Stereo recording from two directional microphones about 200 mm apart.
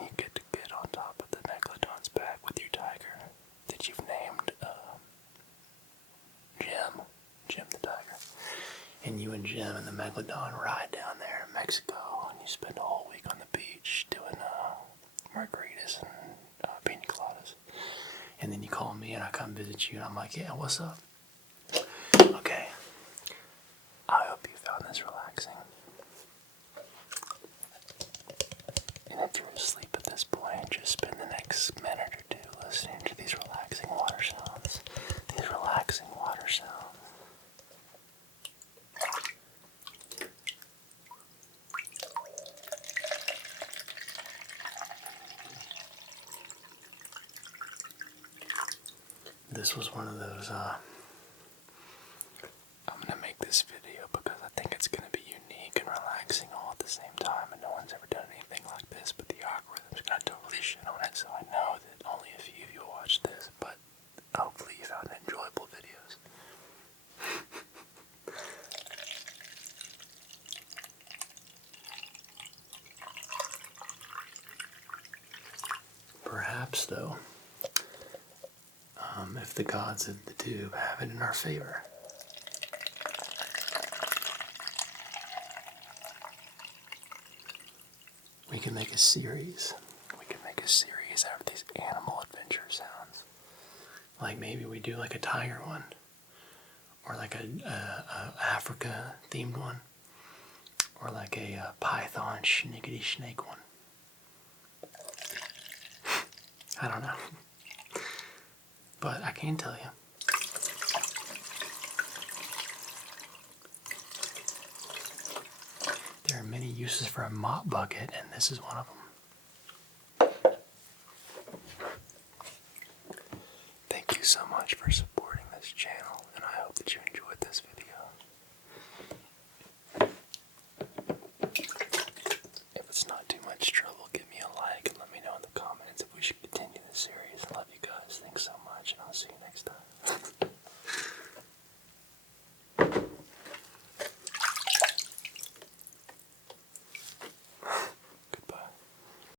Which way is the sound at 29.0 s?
20° right (ahead or behind).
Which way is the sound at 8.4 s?
10° left (ahead or behind).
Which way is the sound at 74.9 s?
5° right (ahead or behind).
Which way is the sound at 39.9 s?
10° right (ahead or behind).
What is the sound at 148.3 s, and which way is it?
Whispering, 35° right (ahead or behind).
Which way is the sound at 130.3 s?
20° right (ahead or behind).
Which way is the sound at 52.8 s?
30° left (ahead or behind).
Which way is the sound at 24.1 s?
10° left (ahead or behind).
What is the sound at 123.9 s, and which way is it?
Whispering, 40° left (ahead or behind).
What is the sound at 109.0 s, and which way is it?
Speech, centre (ahead or behind).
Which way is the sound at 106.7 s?
Centre (ahead or behind).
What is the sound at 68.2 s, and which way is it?
Biting, 5° right (ahead or behind).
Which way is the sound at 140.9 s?
Centre (ahead or behind).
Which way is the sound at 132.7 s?
30° right (ahead or behind).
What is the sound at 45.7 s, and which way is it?
Water, 20° right (ahead or behind).